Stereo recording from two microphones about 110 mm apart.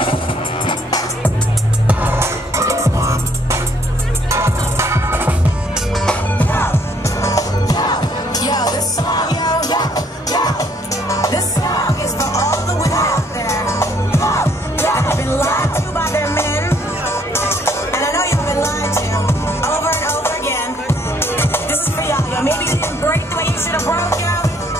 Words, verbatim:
Maybe you didn't break the way you should have broke, yo.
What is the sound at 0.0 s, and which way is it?
Music, 50° left (ahead or behind).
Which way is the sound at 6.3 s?
20° left (ahead or behind).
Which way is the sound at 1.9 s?
15° right (ahead or behind).